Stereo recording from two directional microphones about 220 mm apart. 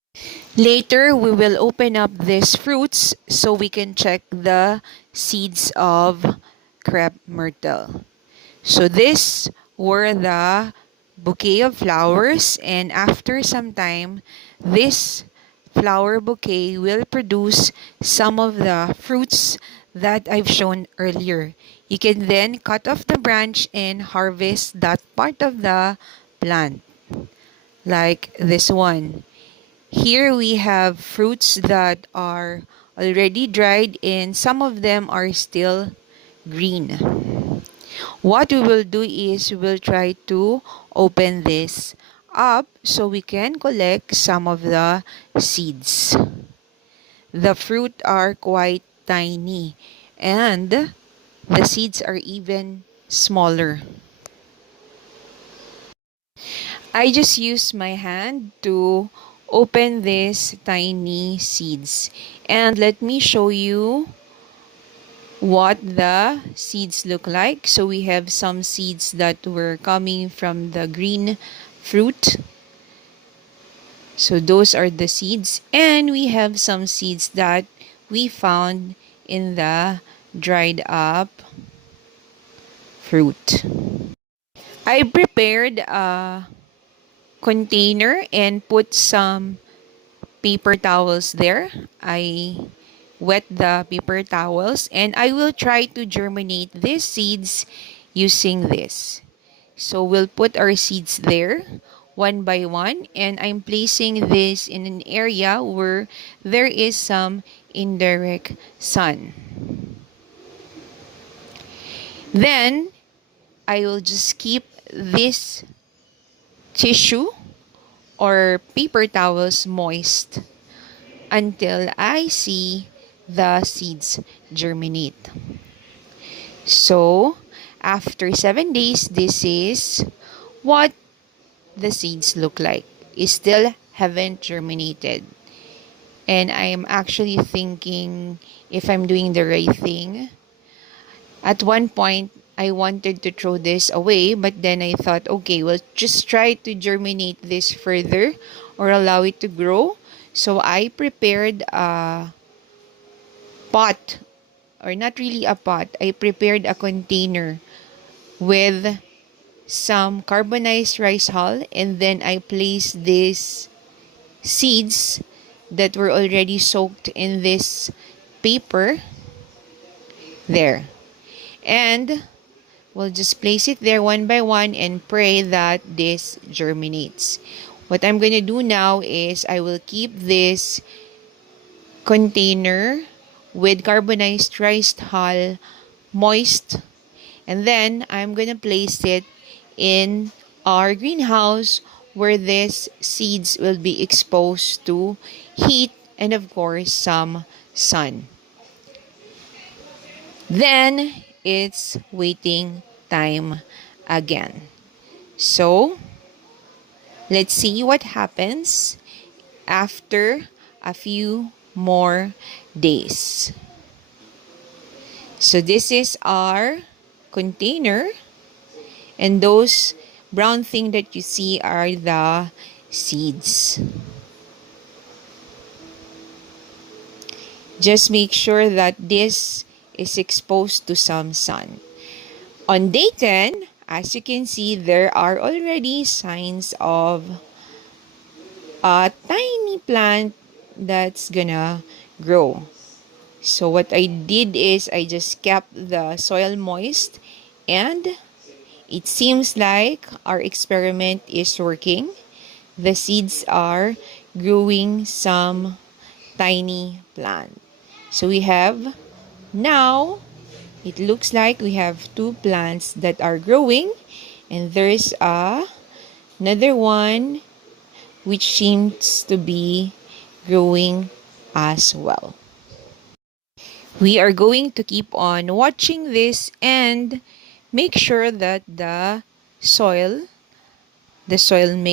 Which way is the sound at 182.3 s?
35° right (ahead or behind).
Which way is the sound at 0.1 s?
45° right (ahead or behind).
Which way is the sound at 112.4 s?
40° right (ahead or behind).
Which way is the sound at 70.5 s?
35° right (ahead or behind).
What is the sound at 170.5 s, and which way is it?
Speech, 35° right (ahead or behind).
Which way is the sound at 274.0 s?
40° right (ahead or behind).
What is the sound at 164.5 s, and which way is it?
Speech, 35° right (ahead or behind).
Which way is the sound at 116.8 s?
35° right (ahead or behind).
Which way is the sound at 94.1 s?
45° right (ahead or behind).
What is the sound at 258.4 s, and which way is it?
Speech, 30° right (ahead or behind).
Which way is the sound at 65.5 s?
40° right (ahead or behind).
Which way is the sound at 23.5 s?
45° right (ahead or behind).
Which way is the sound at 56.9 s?
40° right (ahead or behind).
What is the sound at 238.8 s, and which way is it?
A woman's voice, 30° right (ahead or behind).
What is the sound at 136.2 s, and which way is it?
Speech, 40° right (ahead or behind).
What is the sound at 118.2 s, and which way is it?
Speech, 35° right (ahead or behind).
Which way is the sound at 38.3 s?
40° right (ahead or behind).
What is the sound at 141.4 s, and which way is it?
Speech, 35° right (ahead or behind).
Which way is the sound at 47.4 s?
40° right (ahead or behind).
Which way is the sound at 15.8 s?
45° right (ahead or behind).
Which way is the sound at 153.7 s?
35° right (ahead or behind).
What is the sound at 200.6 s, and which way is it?
A woman's voice, 35° right (ahead or behind).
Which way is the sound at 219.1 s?
30° right (ahead or behind).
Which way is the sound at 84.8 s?
45° right (ahead or behind).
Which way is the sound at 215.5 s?
35° right (ahead or behind).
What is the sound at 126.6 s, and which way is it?
Speech, 35° right (ahead or behind).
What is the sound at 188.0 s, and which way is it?
Speech, 35° right (ahead or behind).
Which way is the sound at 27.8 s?
45° right (ahead or behind).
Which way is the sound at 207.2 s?
35° right (ahead or behind).